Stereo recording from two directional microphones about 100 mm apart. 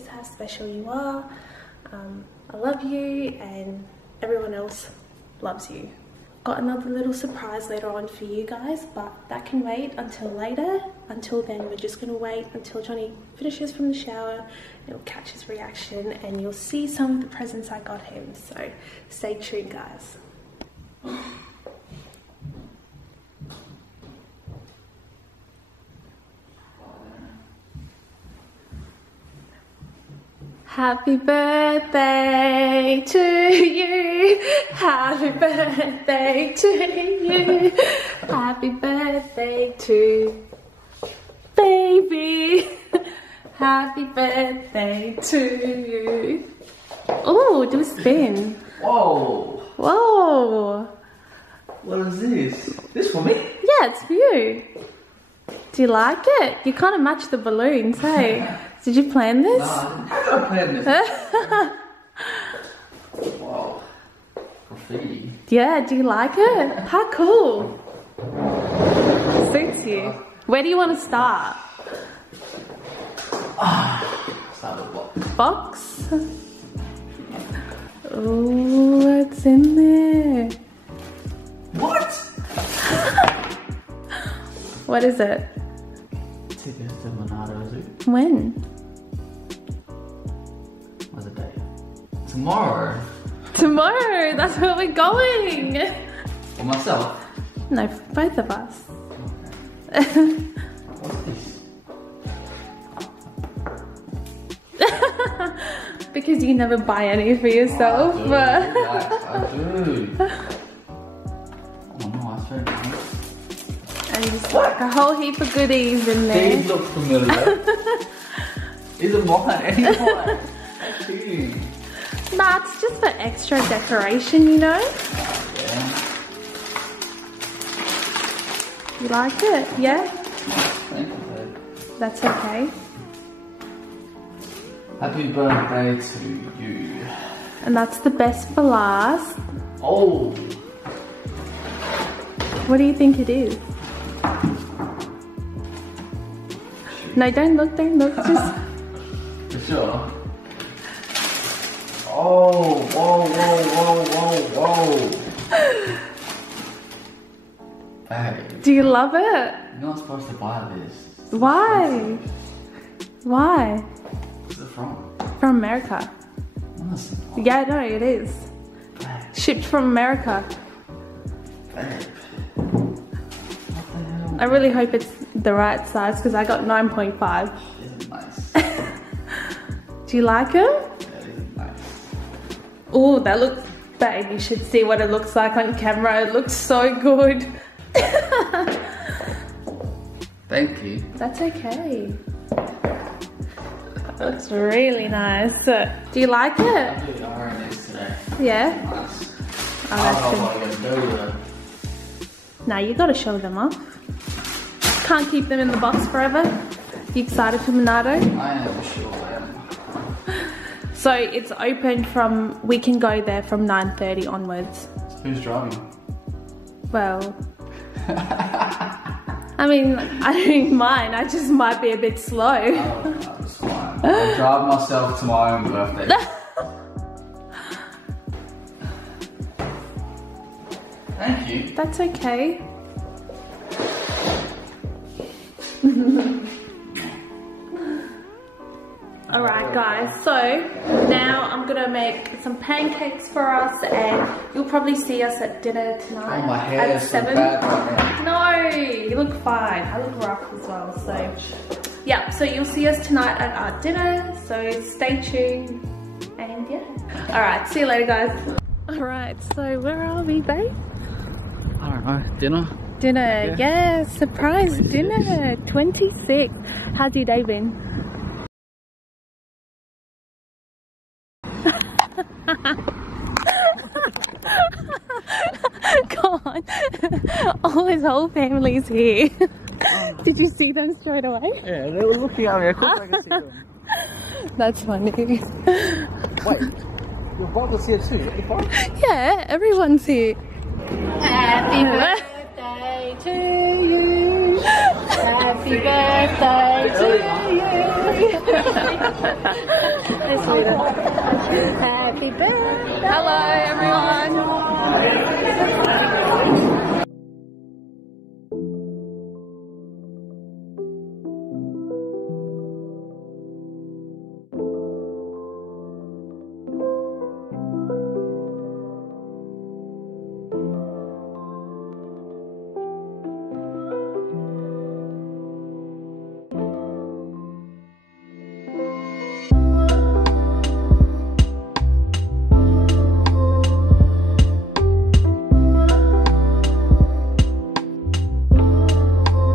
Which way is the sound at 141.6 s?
15° left (ahead or behind).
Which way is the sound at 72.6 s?
20° right (ahead or behind).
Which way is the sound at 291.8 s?
15° right (ahead or behind).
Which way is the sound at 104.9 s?
10° right (ahead or behind).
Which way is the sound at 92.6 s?
15° left (ahead or behind).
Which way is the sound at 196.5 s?
15° left (ahead or behind).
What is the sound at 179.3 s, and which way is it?
Music, centre (ahead or behind).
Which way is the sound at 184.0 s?
Centre (ahead or behind).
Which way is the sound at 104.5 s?
5° right (ahead or behind).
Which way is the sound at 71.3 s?
20° left (ahead or behind).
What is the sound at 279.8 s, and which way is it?
A woman's voice, 25° right (ahead or behind).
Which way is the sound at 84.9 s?
Centre (ahead or behind).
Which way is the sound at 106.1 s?
15° right (ahead or behind).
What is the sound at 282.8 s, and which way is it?
Speech, 30° right (ahead or behind).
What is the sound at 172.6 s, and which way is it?
Music, 25° left (ahead or behind).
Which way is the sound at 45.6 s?
20° right (ahead or behind).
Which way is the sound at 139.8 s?
20° right (ahead or behind).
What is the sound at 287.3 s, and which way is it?
Speech, 35° left (ahead or behind).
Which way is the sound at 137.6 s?
15° left (ahead or behind).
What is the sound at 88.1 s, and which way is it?
Speech, 15° right (ahead or behind).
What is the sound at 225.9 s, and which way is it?
A woman's voice, 5° left (ahead or behind).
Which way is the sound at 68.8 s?
25° left (ahead or behind).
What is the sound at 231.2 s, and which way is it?
A woman's voice, 20° right (ahead or behind).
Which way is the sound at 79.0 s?
Centre (ahead or behind).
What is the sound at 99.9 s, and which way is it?
A woman's voice, 5° left (ahead or behind).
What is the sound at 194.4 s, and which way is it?
Speech, 15° right (ahead or behind).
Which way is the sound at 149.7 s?
20° left (ahead or behind).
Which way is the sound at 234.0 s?
20° left (ahead or behind).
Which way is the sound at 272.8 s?
25° right (ahead or behind).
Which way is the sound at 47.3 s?
5° right (ahead or behind).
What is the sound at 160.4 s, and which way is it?
Speech, 25° left (ahead or behind).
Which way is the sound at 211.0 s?
5° right (ahead or behind).